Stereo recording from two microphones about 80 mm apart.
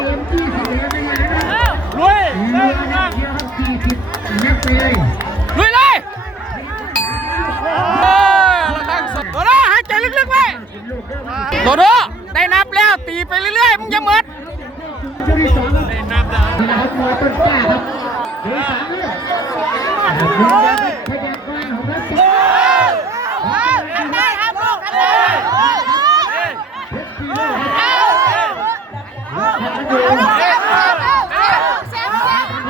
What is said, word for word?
ลุยลุยเลยโอ้ยระฆังสดโดโดหายใจลึกๆไว้โดโดได้นับแล้วตีไปเรื่อยๆมึงอย่าเมิดได้นับแล้ว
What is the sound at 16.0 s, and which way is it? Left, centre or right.
Music, centre.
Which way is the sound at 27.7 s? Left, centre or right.
Centre.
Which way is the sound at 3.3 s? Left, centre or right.
Left.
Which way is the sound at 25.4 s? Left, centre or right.
Right.